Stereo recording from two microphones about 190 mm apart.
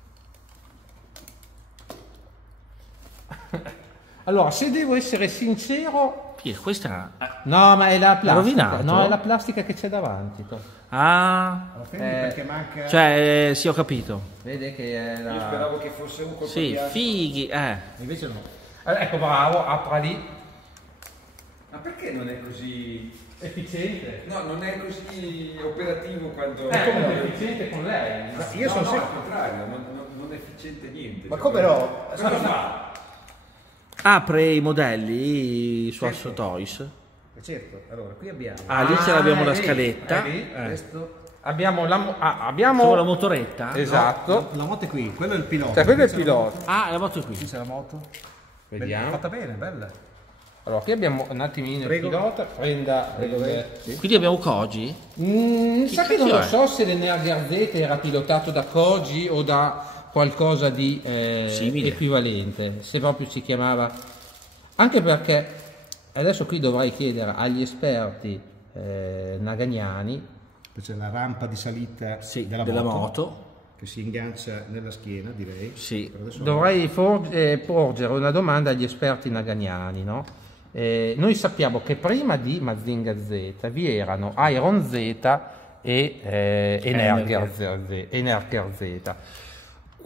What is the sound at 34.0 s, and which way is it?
A man's voice, 10° right (ahead or behind).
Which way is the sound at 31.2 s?
15° right (ahead or behind).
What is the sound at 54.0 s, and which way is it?
Speech, 5° right (ahead or behind).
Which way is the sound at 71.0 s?
35° right (ahead or behind).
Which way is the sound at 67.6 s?
25° left (ahead or behind).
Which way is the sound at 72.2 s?
15° left (ahead or behind).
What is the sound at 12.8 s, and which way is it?
A man's voice, 5° right (ahead or behind).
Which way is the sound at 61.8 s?
25° left (ahead or behind).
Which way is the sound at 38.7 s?
5° right (ahead or behind).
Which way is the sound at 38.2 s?
15° right (ahead or behind).